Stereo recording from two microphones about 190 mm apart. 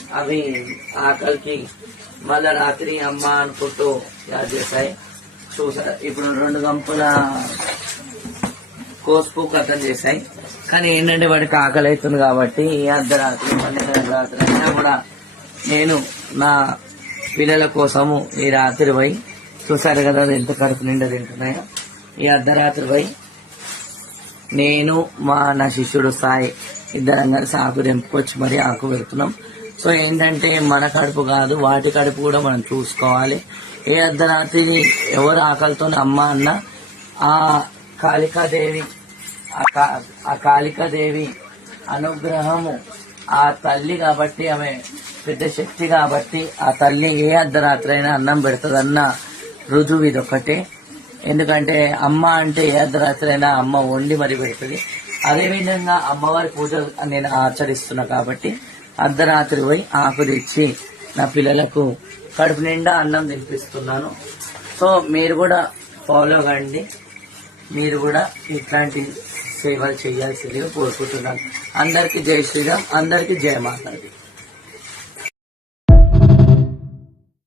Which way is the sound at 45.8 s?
15° right (ahead or behind).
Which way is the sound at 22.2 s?
40° right (ahead or behind).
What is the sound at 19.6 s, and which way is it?
A man's voice, 15° right (ahead or behind).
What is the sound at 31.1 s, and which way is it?
Speech, 30° right (ahead or behind).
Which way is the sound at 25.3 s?
15° right (ahead or behind).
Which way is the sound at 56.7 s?
15° right (ahead or behind).